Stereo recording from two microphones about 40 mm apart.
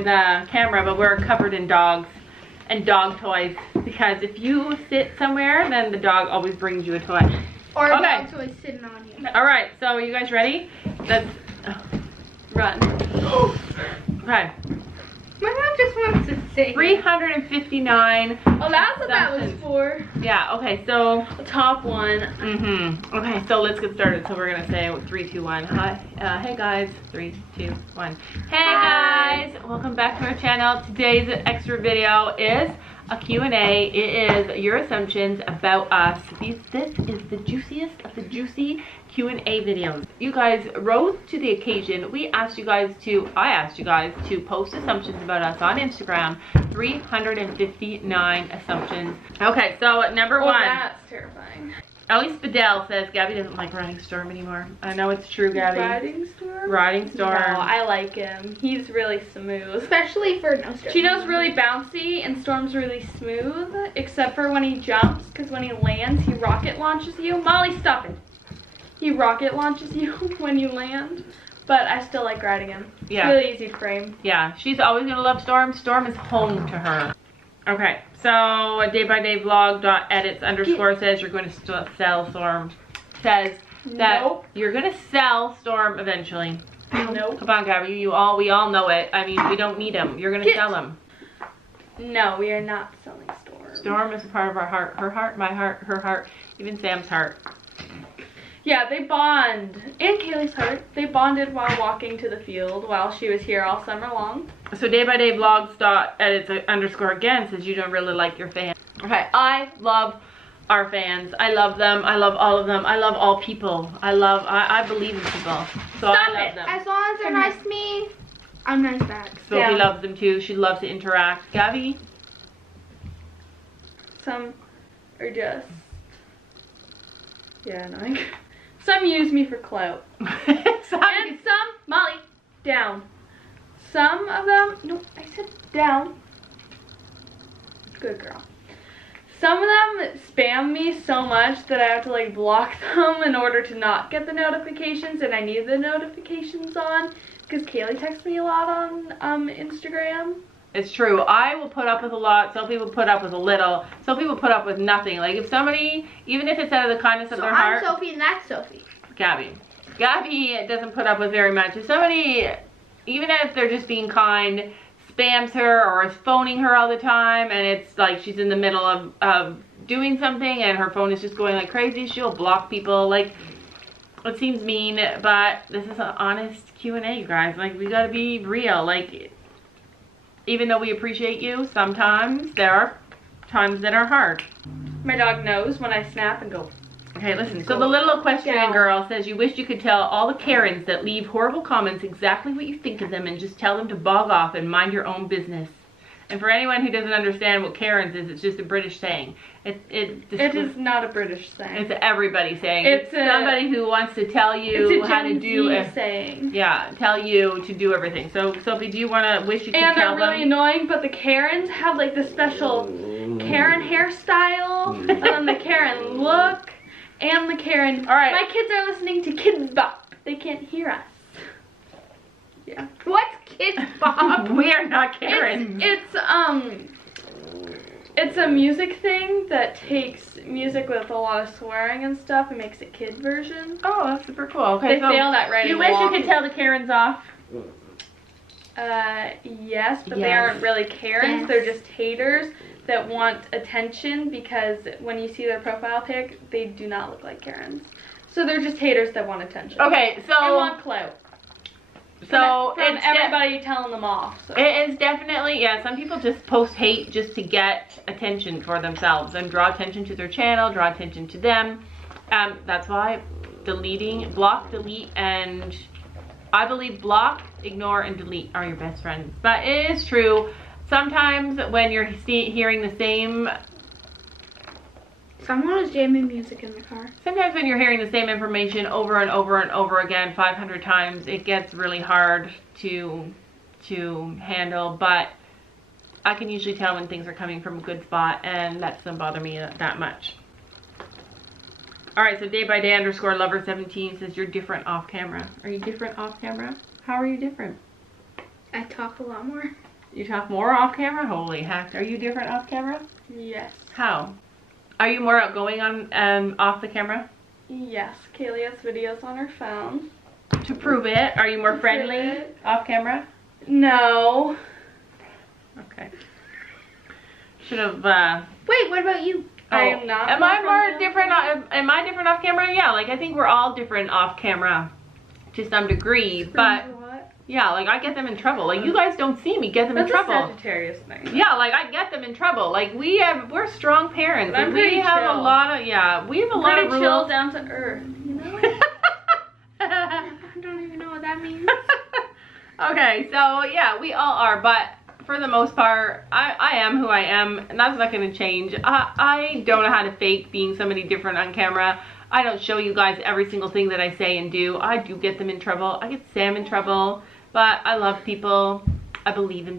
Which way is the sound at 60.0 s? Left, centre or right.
Centre.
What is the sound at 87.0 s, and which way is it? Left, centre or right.
Speech, right.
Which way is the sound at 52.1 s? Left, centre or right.
Right.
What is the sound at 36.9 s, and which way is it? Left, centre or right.
Speech, right.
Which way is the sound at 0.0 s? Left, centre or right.
Right.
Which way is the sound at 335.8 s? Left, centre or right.
Right.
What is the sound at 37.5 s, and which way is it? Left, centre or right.
A woman's voice, right.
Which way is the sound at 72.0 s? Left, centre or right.
Right.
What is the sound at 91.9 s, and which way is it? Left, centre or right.
A woman's voice, right.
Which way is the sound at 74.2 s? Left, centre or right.
Right.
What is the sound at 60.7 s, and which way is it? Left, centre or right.
A woman's voice, right.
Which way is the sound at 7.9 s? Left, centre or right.
Right.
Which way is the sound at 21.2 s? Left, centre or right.
Right.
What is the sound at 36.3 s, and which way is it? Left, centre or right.
A woman's voice, right.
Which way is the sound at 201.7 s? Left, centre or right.
Right.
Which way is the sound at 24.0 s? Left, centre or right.
Right.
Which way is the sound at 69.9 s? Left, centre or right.
Right.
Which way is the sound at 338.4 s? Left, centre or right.
Right.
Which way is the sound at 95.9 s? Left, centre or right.
Right.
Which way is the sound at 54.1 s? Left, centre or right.
Right.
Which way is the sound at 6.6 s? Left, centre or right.
Right.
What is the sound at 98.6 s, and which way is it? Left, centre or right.
A woman's voice, right.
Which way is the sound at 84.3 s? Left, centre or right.
Centre.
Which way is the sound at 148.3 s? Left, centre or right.
Right.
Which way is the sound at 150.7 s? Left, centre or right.
Right.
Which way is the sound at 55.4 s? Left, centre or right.
Right.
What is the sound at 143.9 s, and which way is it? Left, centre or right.
A woman's voice, right.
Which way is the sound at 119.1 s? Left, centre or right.
Right.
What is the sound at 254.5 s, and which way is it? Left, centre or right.
A woman's voice, right.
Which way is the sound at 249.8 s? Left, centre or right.
Right.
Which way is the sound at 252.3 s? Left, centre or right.
Right.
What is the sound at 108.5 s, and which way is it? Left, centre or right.
Speech, right.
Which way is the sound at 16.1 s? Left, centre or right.
Centre.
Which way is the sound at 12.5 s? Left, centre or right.
Right.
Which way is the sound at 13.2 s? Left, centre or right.
Right.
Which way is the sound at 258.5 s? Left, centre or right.
Right.